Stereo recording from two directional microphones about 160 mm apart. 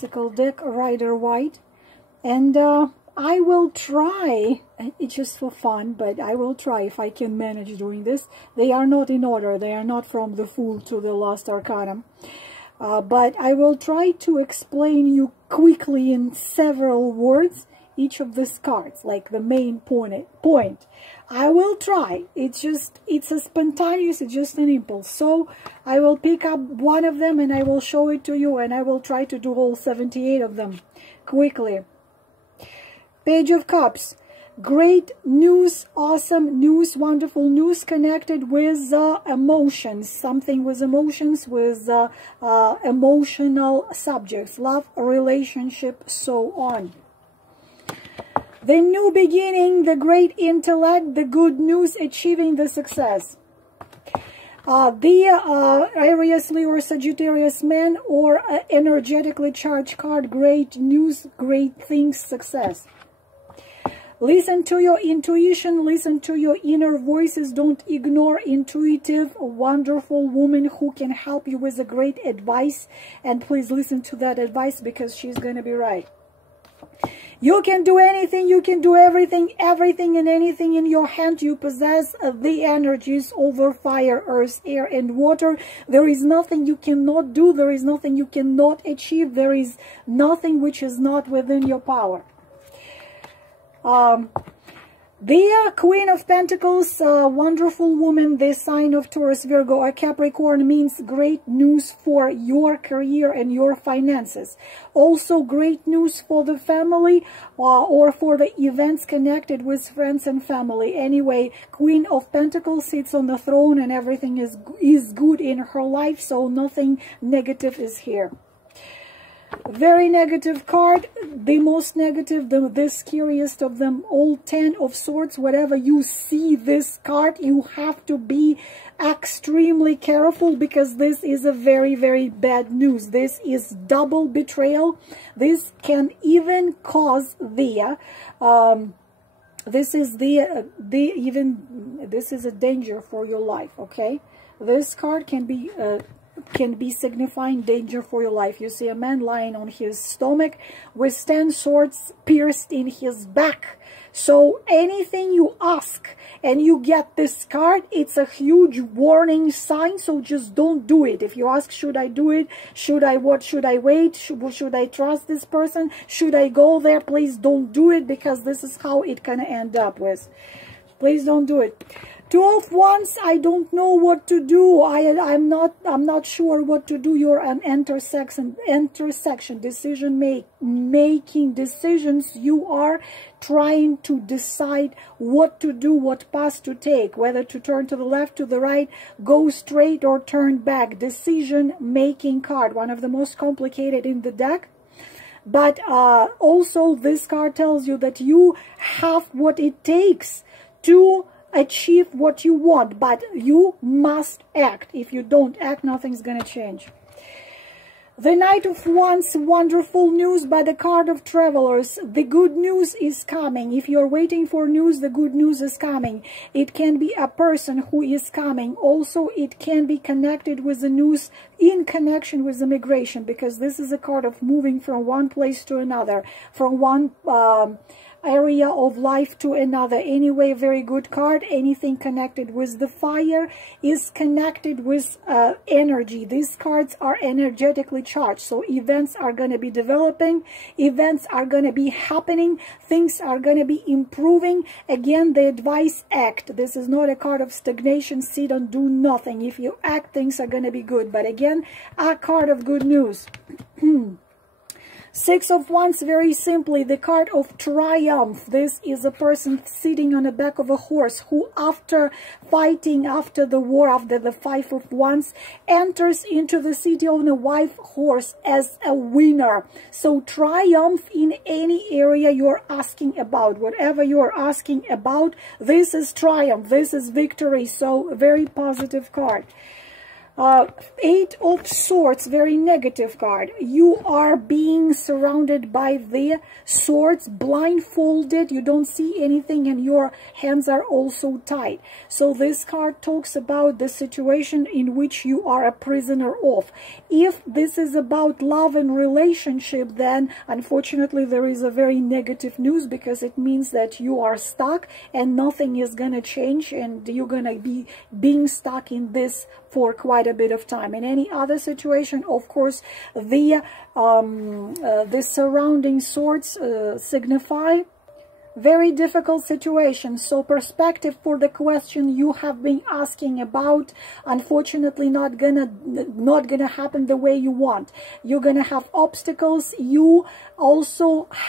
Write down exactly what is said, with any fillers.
deck Rider White, and uh, I will try, it's just for fun, but I will try if I can manage doing this. They are not in order, they are not from the Fool to the Lost Arcanum, uh, but I will try to explain you quickly in several words each of these cards, like the main point. point. I will try. It's just, it's a spontaneous, it's just an impulse. So I will pick up one of them and I will show it to you, and I will try to do all seventy-eight of them quickly. Page of Cups. Great news, awesome news, wonderful news connected with uh, emotions. Something with emotions, with uh, uh, emotional subjects, love, relationship, so on. The new beginning, the great intellect, the good news, achieving the success. Uh, the uh, Aries, Leo, or Sagittarius man, or uh, energetically charged card, great news, great things, success. Listen to your intuition, listen to your inner voices, don't ignore intuitive, wonderful woman who can help you with a great advice, and please listen to that advice because she's going to be right. You can do anything, you can do everything, everything and anything in your hand. You possess the energies over fire, earth, air, and water. There is nothing you cannot do. There is nothing you cannot achieve. There is nothing which is not within your power. Um, the uh, Queen of Pentacles, uh, wonderful woman, the sign of Taurus, Virgo, or Capricorn, means great news for your career and your finances. Also great news for the family uh, or for the events connected with friends and family. Anyway, Queen of Pentacles sits on the throne and everything is, is good in her life, so nothing negative is here. Very negative card, the most negative, the, the scariest of them all, Ten of Swords. Whatever you see this card, you have to be extremely careful because this is a very, very bad news. This is double betrayal. This can even cause the... Um, this is the, uh, the even, this is a danger for your life, okay? This card can be... Uh, can be signifying danger for your life. You see a man lying on his stomach with ten swords pierced in his back. So anything you ask and you get this card, it's a huge warning sign. So just don't do it. If you ask, should I do it? Should I, what should I wait? Should, should I trust this person? Should I go there? Please don't do it because this is how it can end up with. Please don't do it. Two of Wands, I don't know what to do. I, I'm not, I'm not sure what to do. You're an intersection, intersection, decision make, making decisions. You are trying to decide what to do, what path to take, whether to turn to the left, to the right, go straight or turn back. Decision making card, one of the most complicated in the deck. But uh, also this card tells you that you have what it takes to achieve what you want, but you must act. If you don't act, nothing's gonna change. The Knight of Wands, wonderful news by the card of Travelers. The good news is coming. If you're waiting for news, the good news is coming. It can be a person who is coming. Also, it can be connected with the news in connection with immigration, because this is a card of moving from one place to another, from one um, area of life to another. Anyway, very good card. Anything connected with the fire is connected with uh, energy. These cards are energetically charged, so events are going to be developing, events are going to be happening, things are going to be improving. Again, the advice: act. This is not a card of stagnation, sit and do nothing. If you act, things are going to be good. But again, a card of good news. Six of Wands, very simply, the card of triumph. This is a person sitting on the back of a horse who, after fighting, after the war, after the Five of Wands, enters into the city on a white horse as a winner. So triumph in any area you're asking about. Whatever you're asking about, this is triumph, this is victory. So very positive card. Uh, Eight of Swords, very negative card. You are being surrounded by the swords, blindfolded. You don't see anything and your hands are also tied. So this card talks about the situation in which you are a prisoner of. If this is about love and relationship, then unfortunately there is a very negative news, because it means that you are stuck and nothing is going to change, and you're going to be being stuck in this for quite a bit of time. In any other situation, of course, the um, uh, the surrounding swords uh, signify very difficult situation. So perspective for the question you have been asking about, unfortunately not gonna not gonna happen the way you want. You're gonna have obstacles. You also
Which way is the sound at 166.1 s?
35° right (ahead or behind).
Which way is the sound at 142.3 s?
40° right (ahead or behind).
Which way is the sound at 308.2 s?
35° right (ahead or behind).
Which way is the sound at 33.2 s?
35° right (ahead or behind).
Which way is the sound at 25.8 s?
40° right (ahead or behind).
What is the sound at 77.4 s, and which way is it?
A woman's voice, 40° right (ahead or behind).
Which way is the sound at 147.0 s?
40° right (ahead or behind).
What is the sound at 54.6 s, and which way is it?
Speech, 40° right (ahead or behind).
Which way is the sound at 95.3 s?
35° right (ahead or behind).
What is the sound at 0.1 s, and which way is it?
A woman's voice, 35° right (ahead or behind).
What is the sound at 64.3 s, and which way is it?
Speech, 40° right (ahead or behind).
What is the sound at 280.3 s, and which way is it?
A woman's voice, 45° right (ahead or behind).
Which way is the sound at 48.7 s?
40° right (ahead or behind).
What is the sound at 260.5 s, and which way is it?
A woman's voice, 35° right (ahead or behind).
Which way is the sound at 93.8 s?
35° right (ahead or behind).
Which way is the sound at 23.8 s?
40° right (ahead or behind).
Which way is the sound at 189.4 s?
30° right (ahead or behind).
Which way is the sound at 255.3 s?
45° right (ahead or behind).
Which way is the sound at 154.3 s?
35° right (ahead or behind).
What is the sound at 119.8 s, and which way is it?
A woman's voice, 40° right (ahead or behind).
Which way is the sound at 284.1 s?
40° right (ahead or behind).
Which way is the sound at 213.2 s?
35° right (ahead or behind).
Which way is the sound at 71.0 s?
40° right (ahead or behind).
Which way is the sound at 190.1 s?
45° right (ahead or behind).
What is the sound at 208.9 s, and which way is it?
A woman's voice, 35° right (ahead or behind).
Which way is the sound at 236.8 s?
40° right (ahead or behind).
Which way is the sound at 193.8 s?
40° right (ahead or behind).